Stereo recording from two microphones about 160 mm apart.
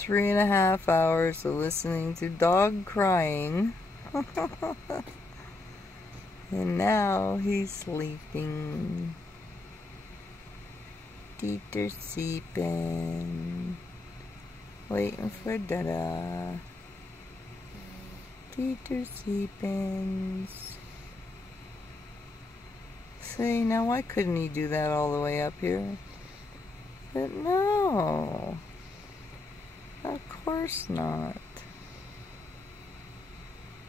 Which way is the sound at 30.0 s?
20° left (ahead or behind).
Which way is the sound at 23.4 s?
20° left (ahead or behind).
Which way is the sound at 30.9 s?
20° left (ahead or behind).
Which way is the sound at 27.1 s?
20° left (ahead or behind).